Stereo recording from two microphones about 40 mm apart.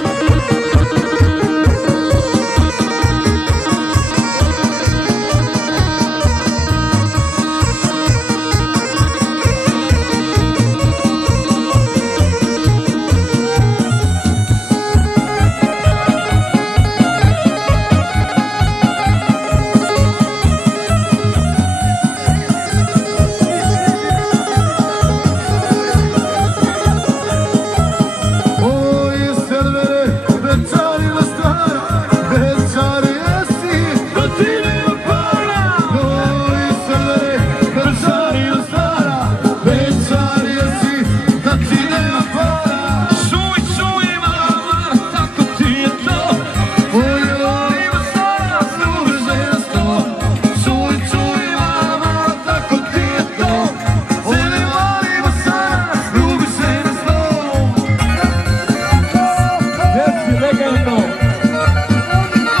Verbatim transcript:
Legalno.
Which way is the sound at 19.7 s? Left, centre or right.
Right.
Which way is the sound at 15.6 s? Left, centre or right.
Centre.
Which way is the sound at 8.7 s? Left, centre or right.
Right.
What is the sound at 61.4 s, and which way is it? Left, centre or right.
Music, left.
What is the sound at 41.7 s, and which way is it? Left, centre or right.
Music, right.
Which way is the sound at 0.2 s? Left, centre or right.
Centre.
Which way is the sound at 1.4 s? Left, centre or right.
Centre.